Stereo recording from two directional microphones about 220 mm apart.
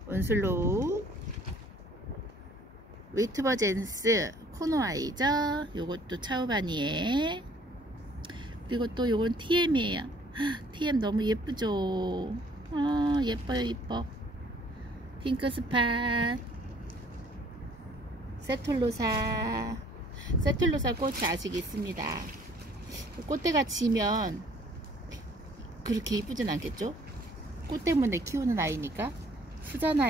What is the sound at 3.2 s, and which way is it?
Speech, 15° right (ahead or behind).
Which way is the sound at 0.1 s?
10° right (ahead or behind).